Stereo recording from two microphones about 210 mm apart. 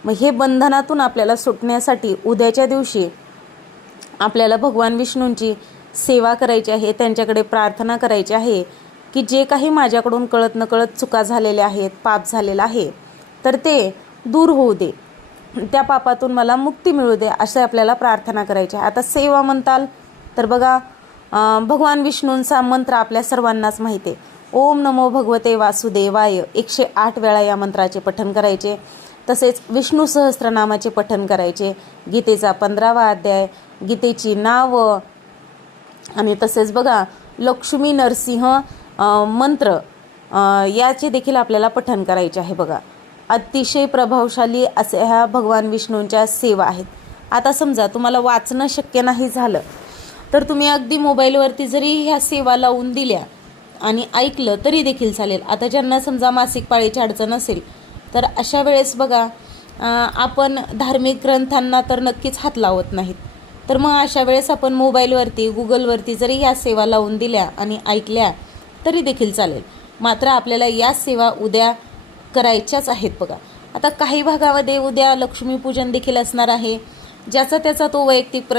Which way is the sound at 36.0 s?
15° left (ahead or behind).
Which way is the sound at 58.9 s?
25° left (ahead or behind).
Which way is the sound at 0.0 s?
15° left (ahead or behind).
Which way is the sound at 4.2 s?
20° left (ahead or behind).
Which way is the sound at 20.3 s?
15° left (ahead or behind).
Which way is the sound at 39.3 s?
15° left (ahead or behind).